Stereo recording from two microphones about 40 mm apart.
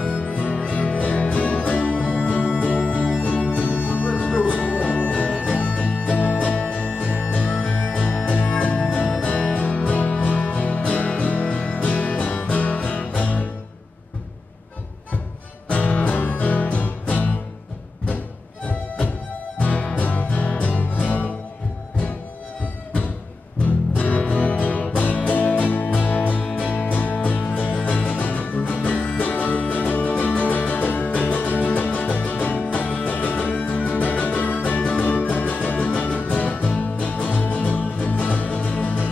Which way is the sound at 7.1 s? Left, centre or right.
Left.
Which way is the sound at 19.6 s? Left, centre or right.
Left.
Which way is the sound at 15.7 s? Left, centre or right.
Left.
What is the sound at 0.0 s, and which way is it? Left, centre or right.
Music, left.